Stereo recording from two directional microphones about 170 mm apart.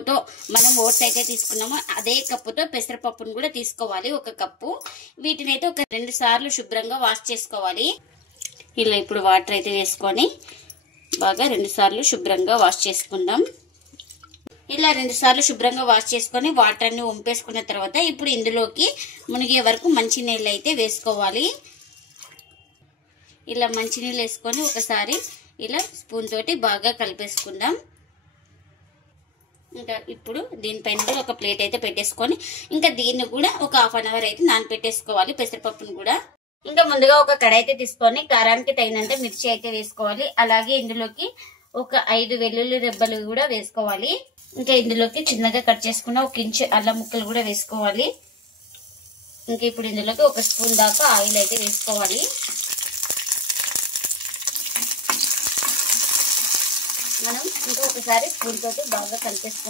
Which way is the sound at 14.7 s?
35° left (ahead or behind).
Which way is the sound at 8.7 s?
40° left (ahead or behind).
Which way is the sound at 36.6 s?
35° left (ahead or behind).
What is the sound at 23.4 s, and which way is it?
Speech, 50° left (ahead or behind).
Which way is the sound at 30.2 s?
30° left (ahead or behind).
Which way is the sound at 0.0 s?
50° left (ahead or behind).